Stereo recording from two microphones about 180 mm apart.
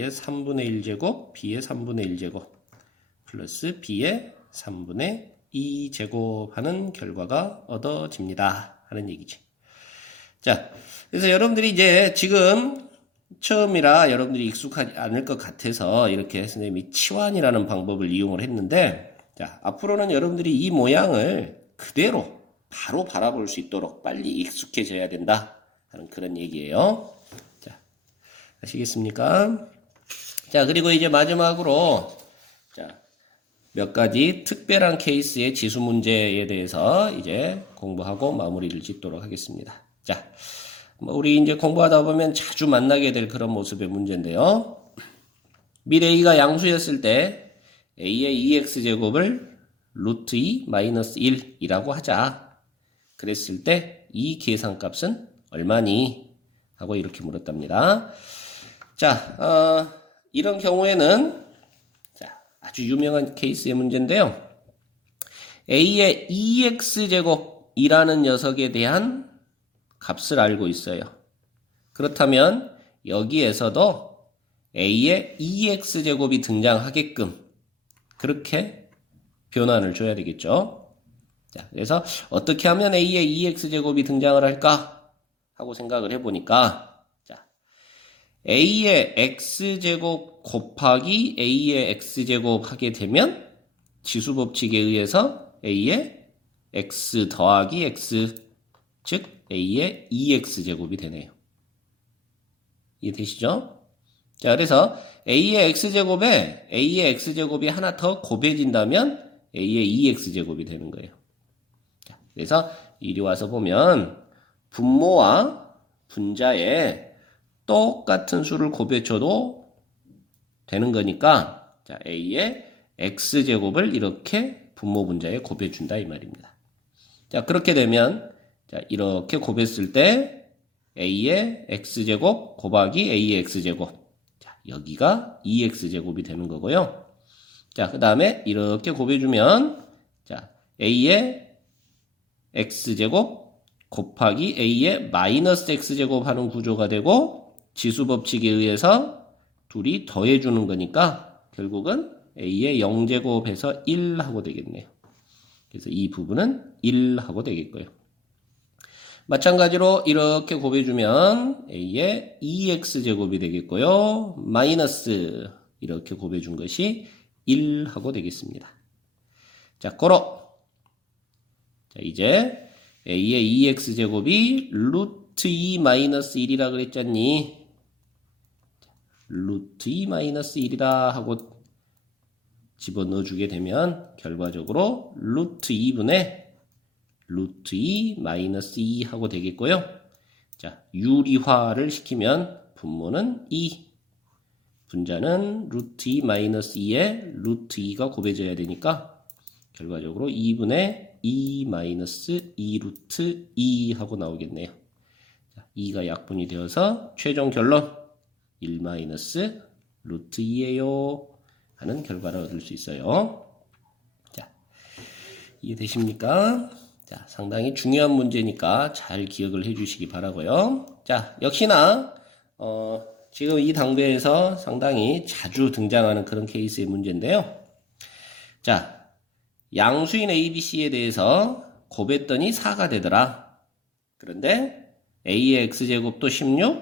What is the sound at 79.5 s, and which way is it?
Speech, 30° left (ahead or behind).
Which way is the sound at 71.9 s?
30° left (ahead or behind).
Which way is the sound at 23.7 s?
40° left (ahead or behind).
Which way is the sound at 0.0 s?
40° left (ahead or behind).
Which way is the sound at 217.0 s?
35° left (ahead or behind).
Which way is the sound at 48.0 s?
35° left (ahead or behind).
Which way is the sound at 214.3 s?
35° left (ahead or behind).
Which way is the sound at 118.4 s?
25° left (ahead or behind).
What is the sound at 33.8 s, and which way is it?
Speech, 40° left (ahead or behind).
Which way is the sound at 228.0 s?
35° left (ahead or behind).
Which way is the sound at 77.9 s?
30° left (ahead or behind).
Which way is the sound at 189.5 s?
30° left (ahead or behind).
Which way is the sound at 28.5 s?
45° left (ahead or behind).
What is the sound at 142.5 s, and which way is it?
A man's voice, 30° left (ahead or behind).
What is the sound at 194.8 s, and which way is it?
Speech, 30° left (ahead or behind).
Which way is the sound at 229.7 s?
35° left (ahead or behind).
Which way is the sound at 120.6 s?
30° left (ahead or behind).